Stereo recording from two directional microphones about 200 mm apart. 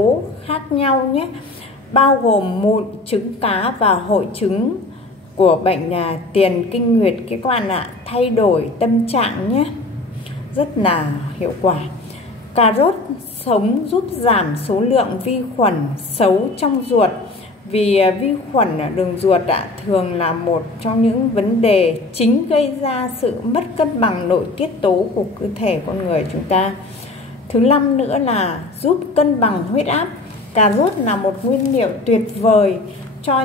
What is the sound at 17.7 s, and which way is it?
A woman's voice, 30° left (ahead or behind).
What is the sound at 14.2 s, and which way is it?
A woman's voice, 30° left (ahead or behind).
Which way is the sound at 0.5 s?
30° left (ahead or behind).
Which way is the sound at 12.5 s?
30° left (ahead or behind).